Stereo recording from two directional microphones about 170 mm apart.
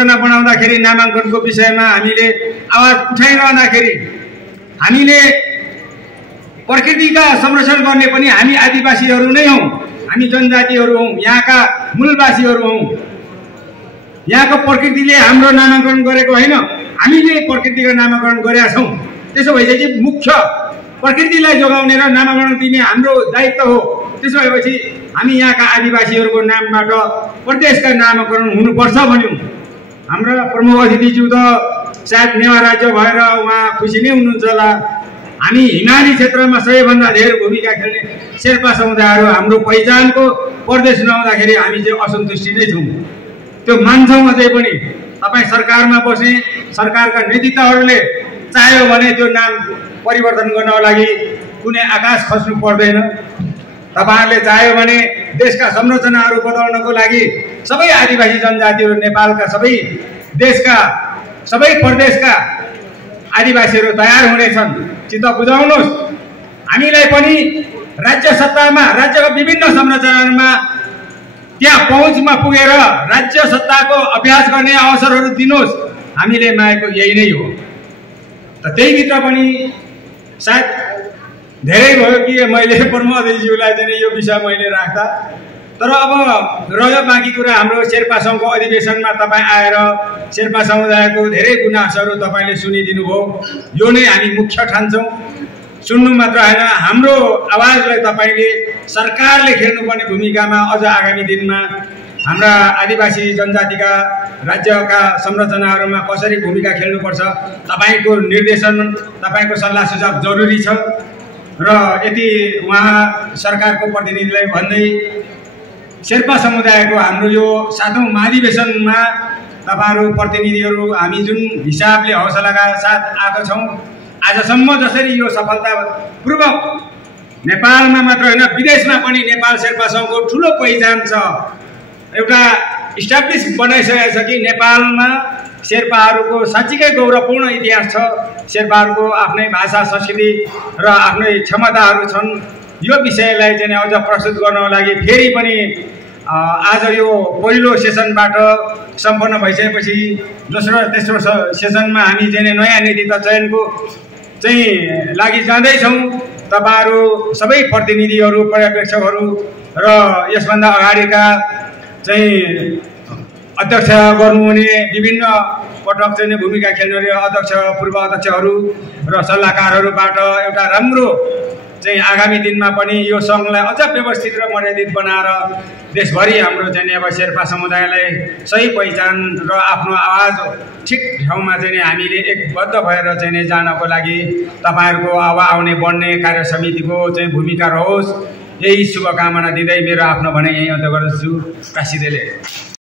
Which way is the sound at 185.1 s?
5° right (ahead or behind).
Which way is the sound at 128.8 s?
5° right (ahead or behind).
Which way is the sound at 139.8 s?
10° right (ahead or behind).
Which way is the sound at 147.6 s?
10° right (ahead or behind).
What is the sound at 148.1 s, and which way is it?
A man's voice, 5° left (ahead or behind).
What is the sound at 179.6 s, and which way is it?
A man's voice, 5° right (ahead or behind).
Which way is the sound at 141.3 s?
10° right (ahead or behind).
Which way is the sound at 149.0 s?
20° right (ahead or behind).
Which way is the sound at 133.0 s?
10° right (ahead or behind).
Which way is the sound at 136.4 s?
10° right (ahead or behind).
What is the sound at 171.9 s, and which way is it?
A man's voice, 5° right (ahead or behind).